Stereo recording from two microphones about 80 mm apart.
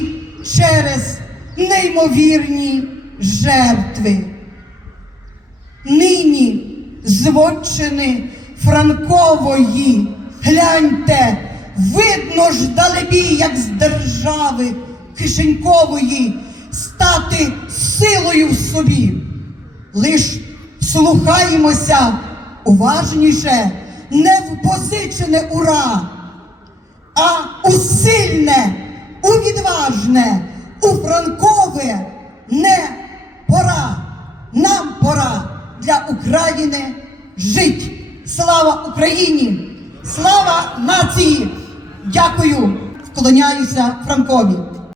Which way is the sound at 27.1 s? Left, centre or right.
Right.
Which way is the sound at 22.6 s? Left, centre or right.
Right.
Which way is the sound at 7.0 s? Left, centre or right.
Right.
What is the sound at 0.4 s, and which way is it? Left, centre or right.
A man's voice, right.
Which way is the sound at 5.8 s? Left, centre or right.
Right.